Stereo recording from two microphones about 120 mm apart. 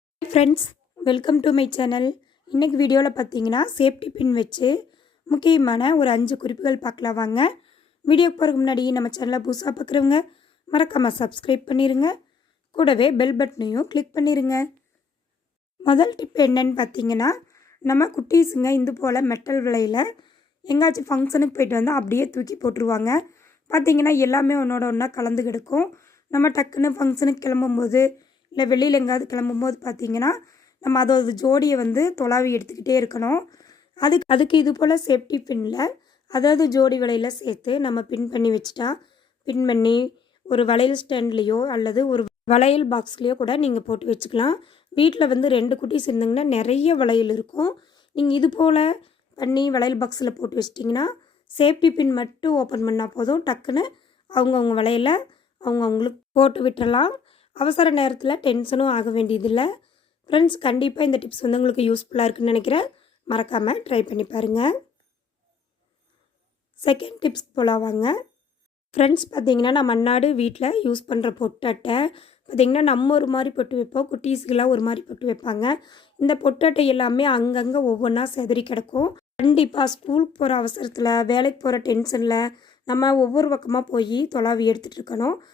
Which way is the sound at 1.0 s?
40° left (ahead or behind).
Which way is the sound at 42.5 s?
60° left (ahead or behind).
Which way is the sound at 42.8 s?
40° left (ahead or behind).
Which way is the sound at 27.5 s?
20° left (ahead or behind).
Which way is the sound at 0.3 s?
55° left (ahead or behind).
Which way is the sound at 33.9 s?
35° left (ahead or behind).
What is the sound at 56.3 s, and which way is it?
Speech, 50° left (ahead or behind).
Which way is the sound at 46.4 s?
60° left (ahead or behind).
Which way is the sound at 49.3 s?
35° left (ahead or behind).